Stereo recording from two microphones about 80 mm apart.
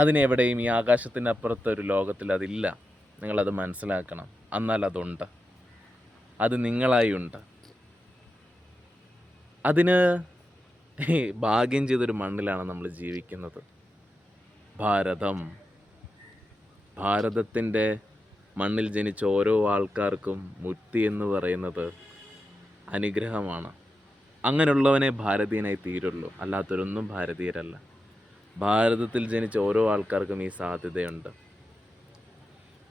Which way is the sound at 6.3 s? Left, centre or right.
Centre.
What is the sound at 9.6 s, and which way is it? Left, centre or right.
A man's voice, right.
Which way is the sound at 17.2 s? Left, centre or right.
Centre.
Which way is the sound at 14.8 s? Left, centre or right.
Centre.